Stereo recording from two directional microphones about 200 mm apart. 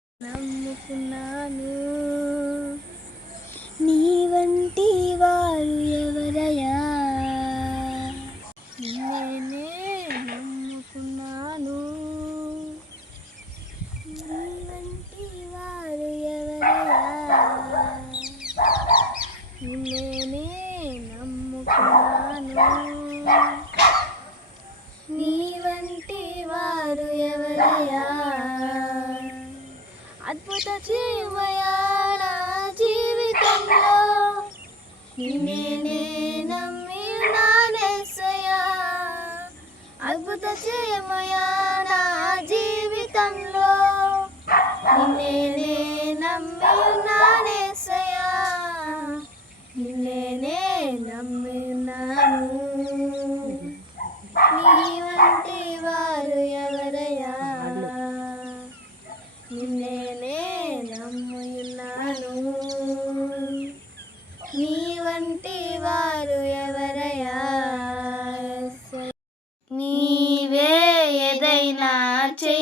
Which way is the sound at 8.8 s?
35° right (ahead or behind).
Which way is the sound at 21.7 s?
45° left (ahead or behind).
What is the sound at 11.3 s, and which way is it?
Child singing, 20° right (ahead or behind).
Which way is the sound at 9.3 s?
10° right (ahead or behind).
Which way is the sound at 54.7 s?
50° left (ahead or behind).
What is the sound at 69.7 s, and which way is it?
Child singing, 10° left (ahead or behind).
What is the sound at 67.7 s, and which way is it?
Mantra, 5° right (ahead or behind).